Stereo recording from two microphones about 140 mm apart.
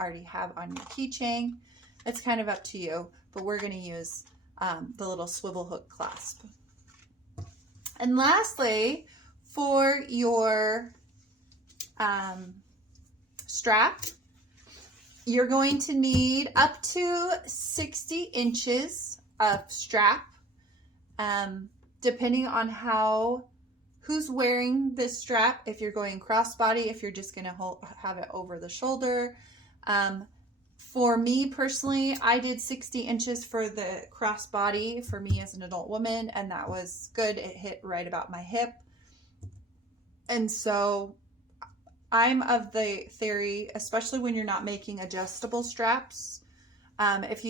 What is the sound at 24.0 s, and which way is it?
A woman's voice, 30° right (ahead or behind).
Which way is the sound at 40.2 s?
30° right (ahead or behind).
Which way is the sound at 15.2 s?
25° right (ahead or behind).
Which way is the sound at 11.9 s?
25° right (ahead or behind).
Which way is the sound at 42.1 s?
30° right (ahead or behind).